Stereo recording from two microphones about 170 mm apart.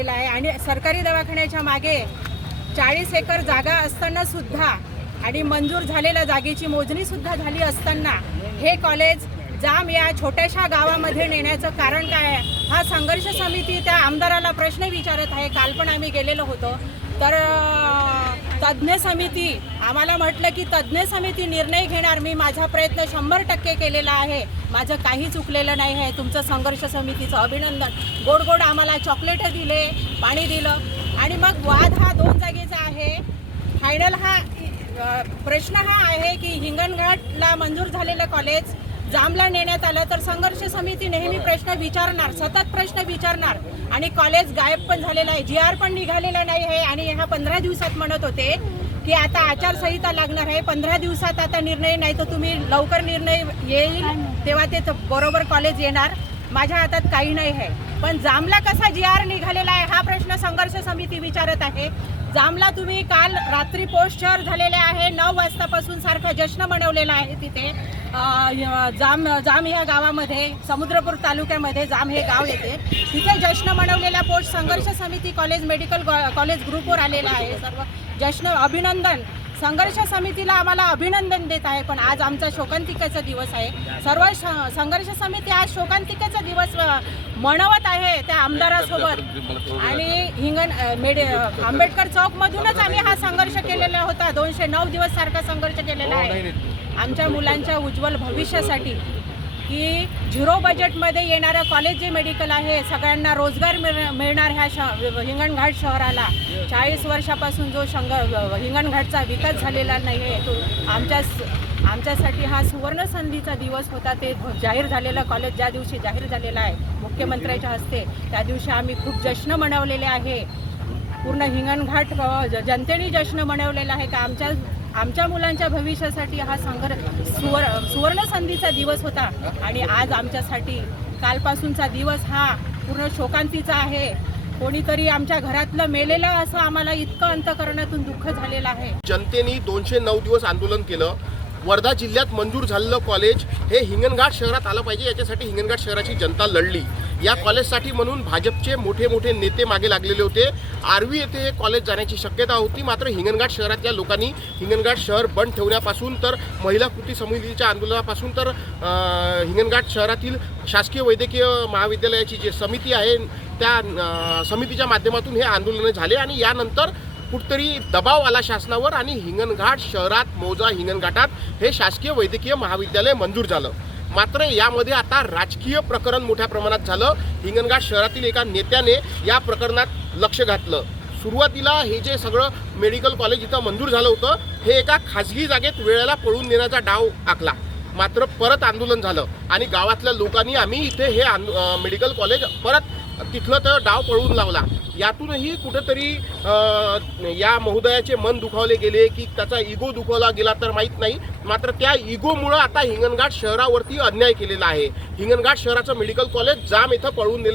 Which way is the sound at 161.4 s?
5° right (ahead or behind).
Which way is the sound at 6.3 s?
20° right (ahead or behind).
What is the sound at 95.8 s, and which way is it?
Speech, 30° right (ahead or behind).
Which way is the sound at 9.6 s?
20° right (ahead or behind).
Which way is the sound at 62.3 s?
30° right (ahead or behind).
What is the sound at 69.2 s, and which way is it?
A woman's voice, 25° right (ahead or behind).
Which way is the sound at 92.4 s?
30° right (ahead or behind).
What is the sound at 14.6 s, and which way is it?
Speech, 35° right (ahead or behind).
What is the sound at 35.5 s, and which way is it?
Speech, 35° right (ahead or behind).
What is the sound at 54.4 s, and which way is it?
Speech, 10° right (ahead or behind).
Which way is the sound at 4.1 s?
20° right (ahead or behind).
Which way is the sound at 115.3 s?
25° right (ahead or behind).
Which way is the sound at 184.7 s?
5° right (ahead or behind).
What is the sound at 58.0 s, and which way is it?
Speech, 15° right (ahead or behind).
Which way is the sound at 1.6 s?
20° right (ahead or behind).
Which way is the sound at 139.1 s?
5° right (ahead or behind).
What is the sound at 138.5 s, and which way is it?
Vehicle, 25° right (ahead or behind).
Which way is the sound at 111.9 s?
30° right (ahead or behind).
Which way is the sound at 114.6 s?
30° right (ahead or behind).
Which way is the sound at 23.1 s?
35° right (ahead or behind).